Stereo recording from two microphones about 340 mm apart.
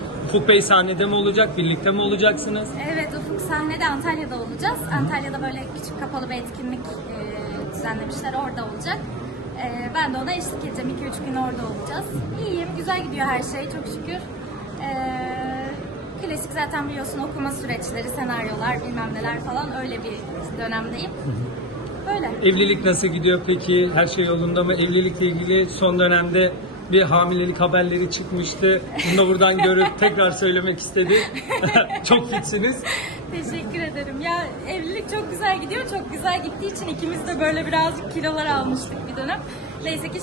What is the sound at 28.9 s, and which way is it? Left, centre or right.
A woman's voice, centre.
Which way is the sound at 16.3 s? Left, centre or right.
Centre.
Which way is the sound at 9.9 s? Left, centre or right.
Centre.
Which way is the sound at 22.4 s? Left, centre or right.
Centre.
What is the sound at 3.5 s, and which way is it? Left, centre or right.
A woman's voice, centre.